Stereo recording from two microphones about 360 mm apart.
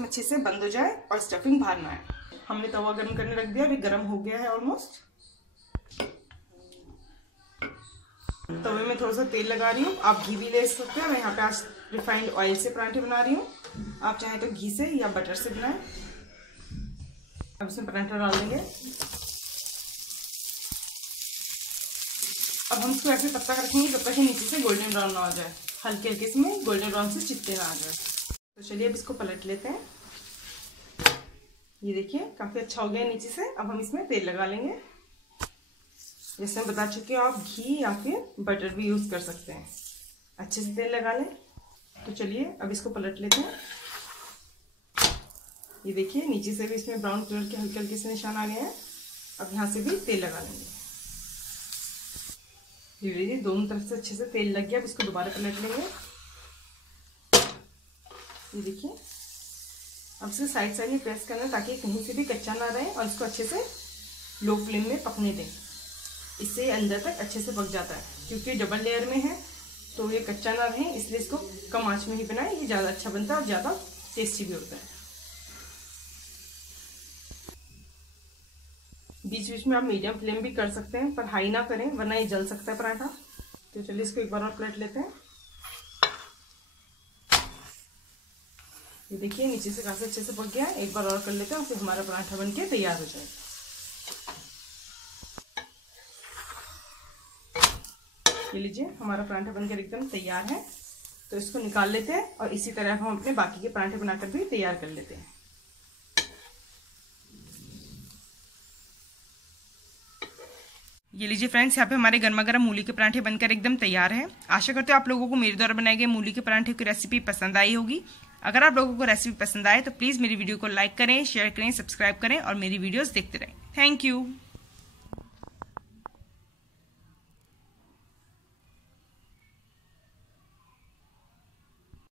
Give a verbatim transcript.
अच्छे से बंद हो जाए और स्टफिंग बाहर ना आए। हमने तवा गर्म करने रख दिया, अभी गर्म हो गया है ऑलमोस्ट। तवे में थोड़ा सा तेल लगा रही हूँ, आप घी भी ले सकते हैं। मैं यहाँ पे आज रिफाइंड ऑयल से परांठे बना रही हूँ, आप चाहें तो घी से या बटर से बनाएं। अब इसमें परांठा डाल देंगे। अब हम इसको ऐसे तब तक रखेंगे जब तक कि नीचे से गोल्डन ब्राउन ना हो जाए, हल्के हल्के इसमें गोल्डन ब्राउन से चिपके ना आ जाए। तो चलिए अब इसको पलट लेते हैं। ये देखिए काफी अच्छा हो गया नीचे से। अब हम इसमें तेल लगा लेंगे। जैसे मैं बता चुकी हूँ, आप घी या फिर बटर भी यूज कर सकते हैं। अच्छे से तेल लगा लें। तो चलिए अब इसको पलट लेते हैं। ये देखिए नीचे से भी इसमें ब्राउन कलर के हल्के हल्के से निशान आ गए हैं। अब यहाँ से भी तेल लगा लेंगे। ये देखिए दोनों तरफ से अच्छे से तेल लग गया। अब इसको दोबारा पलट लेंगे। ये देखिए अब इसे साइड साइड में प्रेस करना ताकि कहीं से भी कच्चा ना रहे और इसको अच्छे से लो फ्लेम में पकने दें। इससे अंदर तक अच्छे से पक जाता है, क्योंकि डबल लेयर में है तो ये कच्चा ना रहे, इसलिए इसको कम आंच में ही बनाएं। ये ज़्यादा अच्छा बनता है और ज़्यादा टेस्टी भी होता है। बीच बीच में आप मीडियम फ्लेम भी कर सकते हैं, पर हाई ना करें वरना ये जल सकता है पराठा। तो चलिए इसको एक बार और पलट लेते हैं। ये देखिए नीचे से काफी अच्छे से पक गया है। एक बार और कर लेते हैं, फिर हमारा पराठा बनके तैयार हो जाएगा। ये लीजिए हमारा पराठा बनकर एकदम तैयार है। तो इसको निकाल लेते हैं और इसी तरह हम अपने बाकी के पराठे बनाकर भी तैयार कर लेते हैं। ये लीजिए फ्रेंड्स, यहाँ पे हमारे गर्मा गर्म मूली के पराठे बनकर एकदम तैयार है। आशा करते हो आप लोगों को मेरे द्वारा बनाए गए मूली के पराठे की रेसिपी पसंद आई होगी। अगर आप लोगों को रेसिपी पसंद आए तो प्लीज मेरी वीडियो को लाइक करें, शेयर करें, सब्सक्राइब करें और मेरी वीडियोस देखते रहें। Thank you.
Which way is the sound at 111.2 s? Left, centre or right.
Centre.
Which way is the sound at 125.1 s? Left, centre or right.
Right.